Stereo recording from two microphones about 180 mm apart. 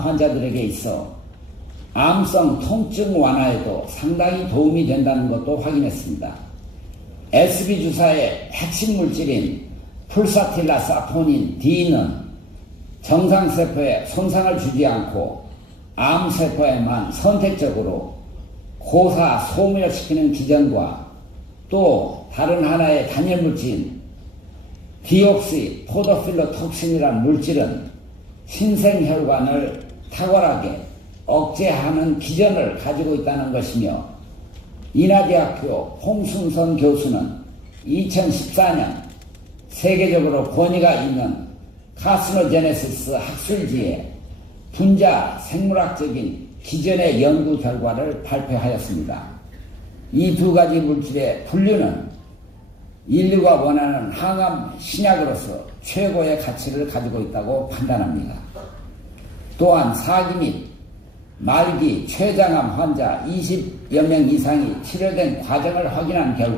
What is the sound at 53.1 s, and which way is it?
A man's voice, 75° left (ahead or behind).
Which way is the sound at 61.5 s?
70° left (ahead or behind).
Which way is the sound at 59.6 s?
75° left (ahead or behind).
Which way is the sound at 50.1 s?
70° left (ahead or behind).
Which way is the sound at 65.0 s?
60° left (ahead or behind).